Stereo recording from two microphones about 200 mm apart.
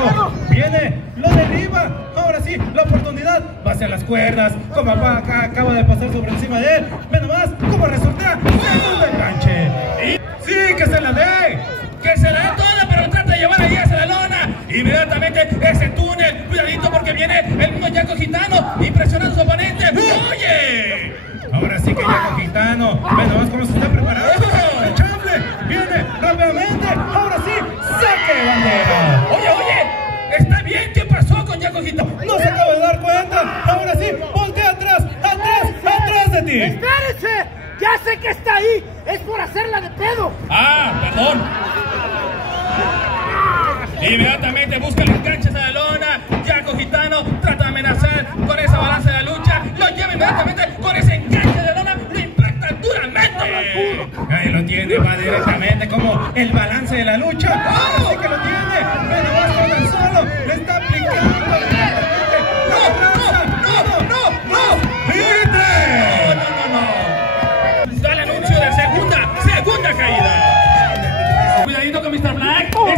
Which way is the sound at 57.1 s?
55° right (ahead or behind).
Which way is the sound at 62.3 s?
55° right (ahead or behind).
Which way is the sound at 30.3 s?
65° right (ahead or behind).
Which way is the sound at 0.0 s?
60° right (ahead or behind).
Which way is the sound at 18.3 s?
55° right (ahead or behind).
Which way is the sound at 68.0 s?
75° right (ahead or behind).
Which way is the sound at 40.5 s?
40° right (ahead or behind).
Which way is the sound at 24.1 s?
70° right (ahead or behind).